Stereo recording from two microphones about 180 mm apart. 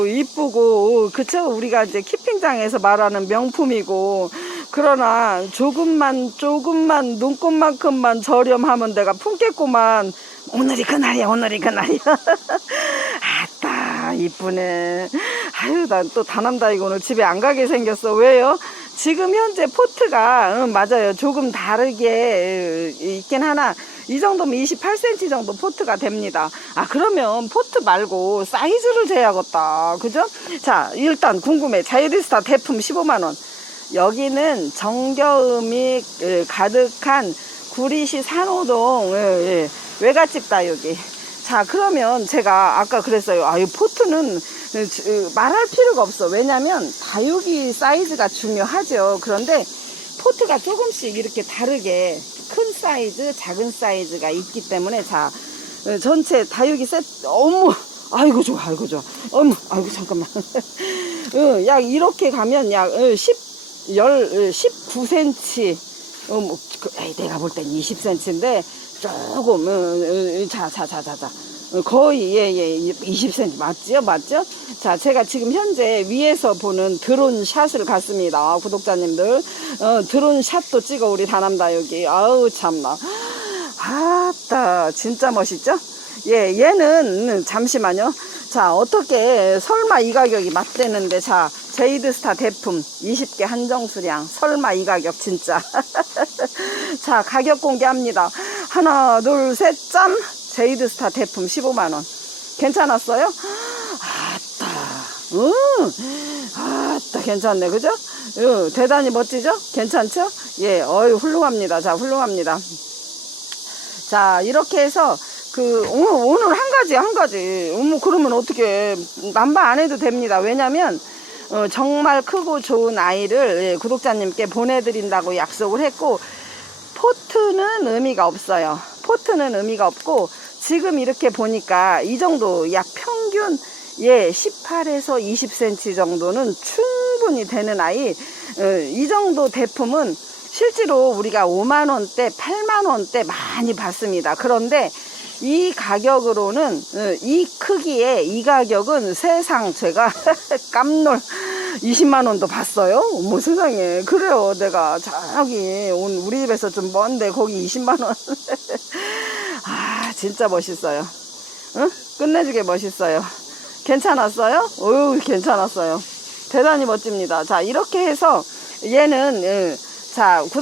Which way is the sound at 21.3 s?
Centre (ahead or behind).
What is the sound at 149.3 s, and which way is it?
Speech, 5° left (ahead or behind).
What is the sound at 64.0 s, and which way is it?
Speech, 30° right (ahead or behind).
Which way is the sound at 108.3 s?
15° right (ahead or behind).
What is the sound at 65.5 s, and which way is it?
Speech, 50° right (ahead or behind).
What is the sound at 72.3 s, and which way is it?
Speech, 55° right (ahead or behind).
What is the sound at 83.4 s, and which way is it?
Speech, 10° right (ahead or behind).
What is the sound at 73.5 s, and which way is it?
Speech, 30° right (ahead or behind).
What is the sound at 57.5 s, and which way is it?
Speech, 30° right (ahead or behind).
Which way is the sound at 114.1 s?
15° right (ahead or behind).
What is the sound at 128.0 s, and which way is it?
Speech, centre (ahead or behind).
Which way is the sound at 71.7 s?
35° right (ahead or behind).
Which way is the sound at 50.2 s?
45° right (ahead or behind).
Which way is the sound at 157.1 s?
10° right (ahead or behind).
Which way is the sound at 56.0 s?
55° right (ahead or behind).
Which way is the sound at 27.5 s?
10° right (ahead or behind).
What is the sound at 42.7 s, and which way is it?
Speech, centre (ahead or behind).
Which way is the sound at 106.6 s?
10° right (ahead or behind).